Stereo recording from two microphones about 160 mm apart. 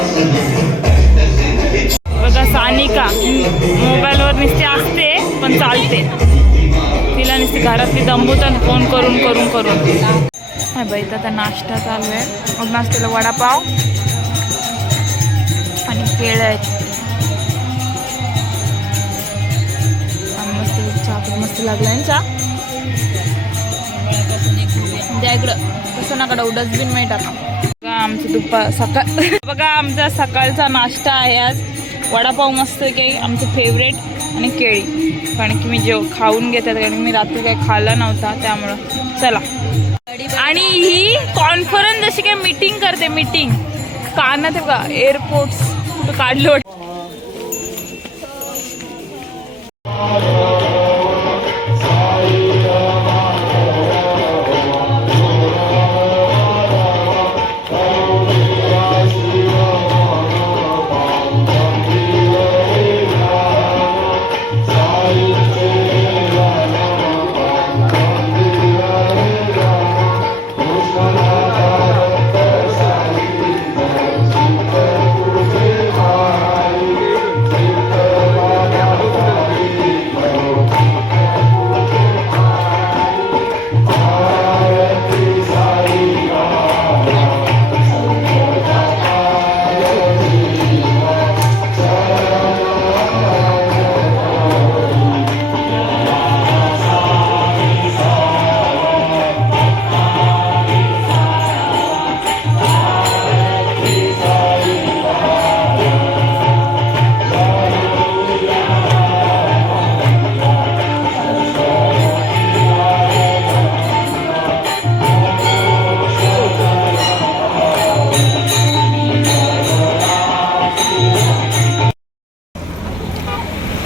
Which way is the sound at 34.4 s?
15° right (ahead or behind).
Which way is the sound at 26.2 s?
30° right (ahead or behind).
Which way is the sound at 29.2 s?
10° right (ahead or behind).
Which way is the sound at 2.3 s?
10° right (ahead or behind).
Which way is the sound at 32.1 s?
35° right (ahead or behind).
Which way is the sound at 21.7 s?
20° right (ahead or behind).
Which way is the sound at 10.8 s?
5° right (ahead or behind).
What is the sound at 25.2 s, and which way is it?
Speech, 30° right (ahead or behind).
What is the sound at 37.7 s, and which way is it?
Music, 10° right (ahead or behind).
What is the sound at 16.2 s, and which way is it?
Speech, 15° right (ahead or behind).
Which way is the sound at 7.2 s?
5° right (ahead or behind).